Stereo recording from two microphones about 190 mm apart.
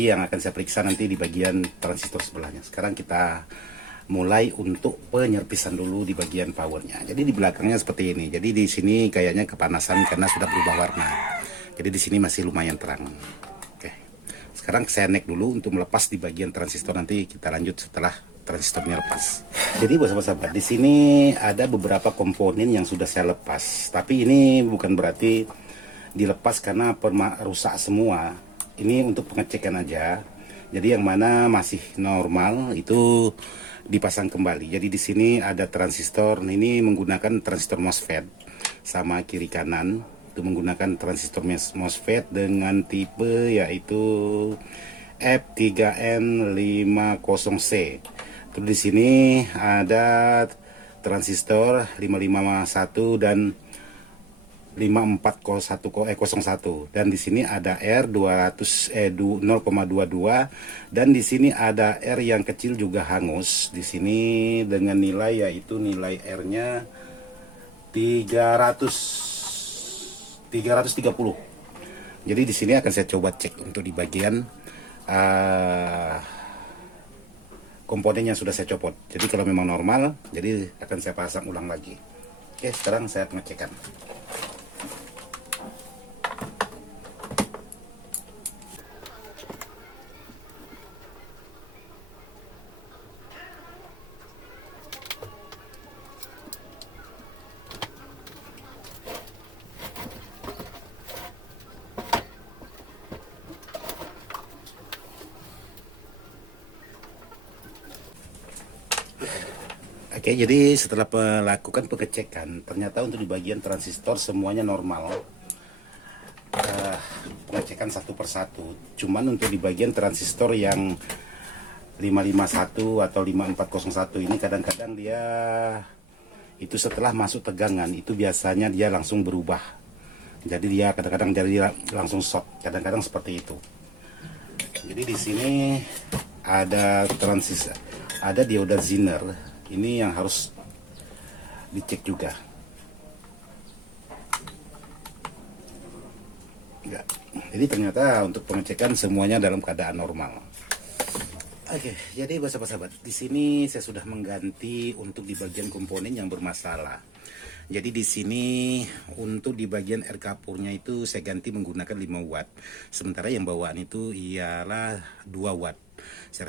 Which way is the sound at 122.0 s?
40° right (ahead or behind).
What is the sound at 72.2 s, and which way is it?
Speech, 50° right (ahead or behind).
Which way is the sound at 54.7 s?
50° right (ahead or behind).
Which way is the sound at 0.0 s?
50° right (ahead or behind).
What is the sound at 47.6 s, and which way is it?
Speech, 50° right (ahead or behind).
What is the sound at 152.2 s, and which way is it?
Speech, 50° right (ahead or behind).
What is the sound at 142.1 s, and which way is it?
Speech, 40° right (ahead or behind).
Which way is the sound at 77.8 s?
45° right (ahead or behind).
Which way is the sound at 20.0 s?
40° right (ahead or behind).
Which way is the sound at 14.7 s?
55° right (ahead or behind).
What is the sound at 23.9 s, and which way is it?
Speech, 50° right (ahead or behind).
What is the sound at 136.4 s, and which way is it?
Speech, 50° right (ahead or behind).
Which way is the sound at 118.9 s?
40° right (ahead or behind).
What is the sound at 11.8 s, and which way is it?
Speech, 60° right (ahead or behind).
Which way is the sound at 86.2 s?
Centre (ahead or behind).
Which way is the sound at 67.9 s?
25° right (ahead or behind).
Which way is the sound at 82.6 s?
50° right (ahead or behind).